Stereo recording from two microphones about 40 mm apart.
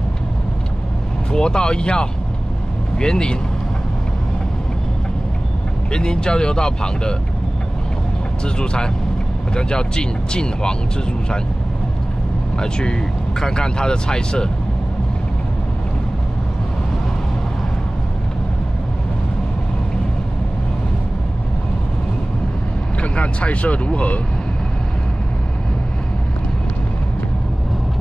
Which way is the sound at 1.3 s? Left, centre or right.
Left.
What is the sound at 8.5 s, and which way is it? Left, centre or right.
Speech, left.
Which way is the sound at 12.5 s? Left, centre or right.
Left.